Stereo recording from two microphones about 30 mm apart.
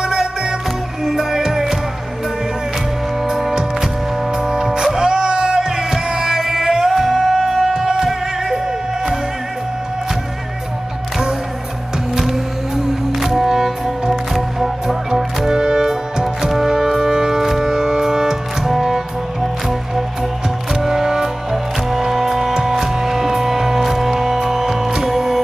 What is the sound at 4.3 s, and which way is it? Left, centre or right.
Music, right.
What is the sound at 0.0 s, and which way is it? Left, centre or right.
Music, right.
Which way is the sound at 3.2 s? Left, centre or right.
Centre.